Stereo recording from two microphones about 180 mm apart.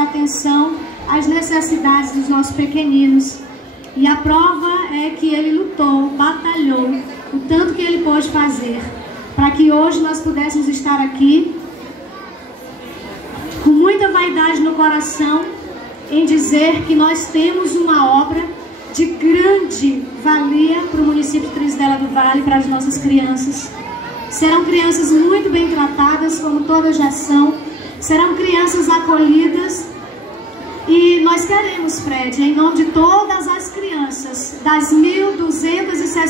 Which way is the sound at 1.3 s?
50° left (ahead or behind).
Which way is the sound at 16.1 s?
45° left (ahead or behind).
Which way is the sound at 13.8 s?
40° left (ahead or behind).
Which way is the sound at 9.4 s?
40° left (ahead or behind).